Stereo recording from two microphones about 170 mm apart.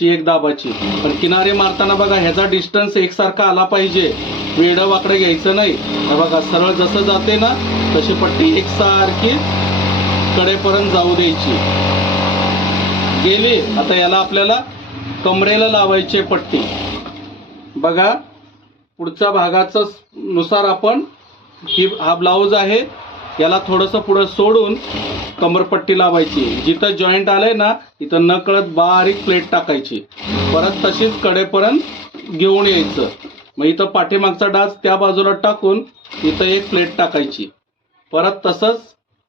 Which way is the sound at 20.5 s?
25° left (ahead or behind).